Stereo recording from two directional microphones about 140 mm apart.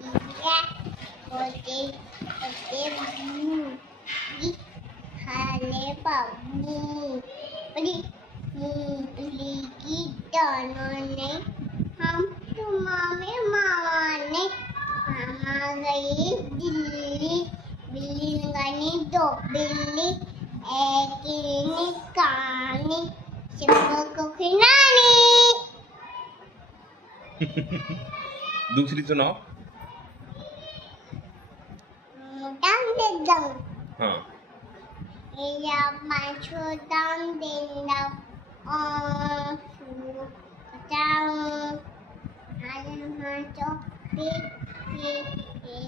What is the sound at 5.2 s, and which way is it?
Child singing, 10° right (ahead or behind).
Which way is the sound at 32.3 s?
5° right (ahead or behind).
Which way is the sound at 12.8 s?
Centre (ahead or behind).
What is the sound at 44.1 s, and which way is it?
A child's voice, 5° right (ahead or behind).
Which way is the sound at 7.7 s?
5° right (ahead or behind).